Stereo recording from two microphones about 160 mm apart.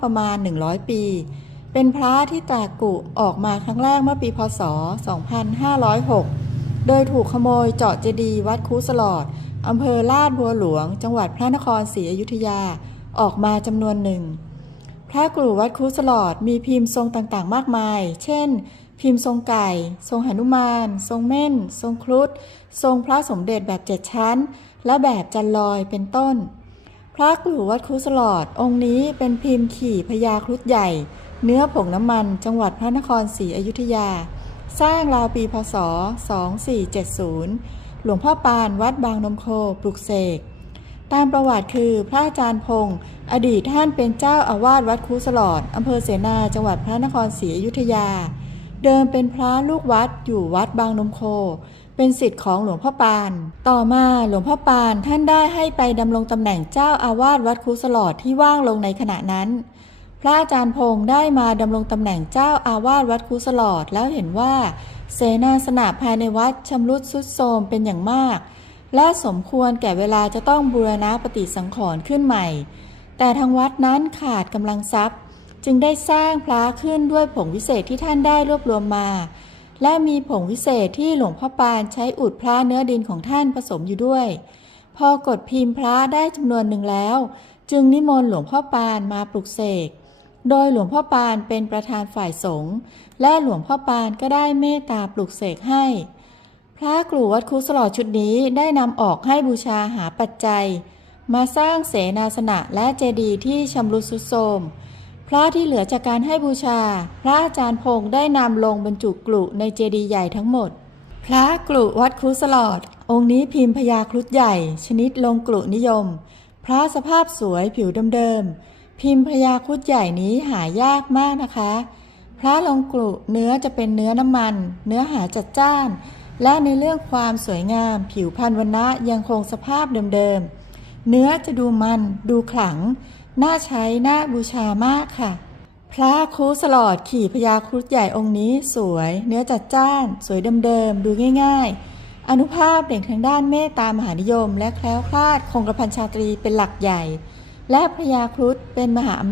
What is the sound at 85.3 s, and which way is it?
A woman's voice, 35° left (ahead or behind).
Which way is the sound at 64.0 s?
35° left (ahead or behind).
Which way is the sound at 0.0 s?
35° left (ahead or behind).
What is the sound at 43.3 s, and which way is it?
A woman's voice, 35° left (ahead or behind).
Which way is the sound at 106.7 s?
35° left (ahead or behind).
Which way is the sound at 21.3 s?
30° left (ahead or behind).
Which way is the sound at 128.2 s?
30° left (ahead or behind).